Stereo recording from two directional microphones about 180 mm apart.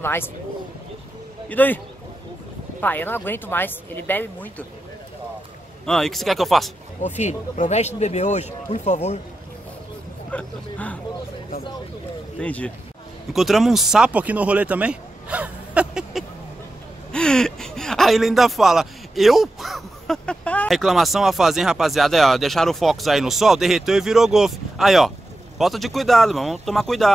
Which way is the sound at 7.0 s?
40° left (ahead or behind).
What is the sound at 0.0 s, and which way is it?
Speech, 10° left (ahead or behind).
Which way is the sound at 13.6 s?
Centre (ahead or behind).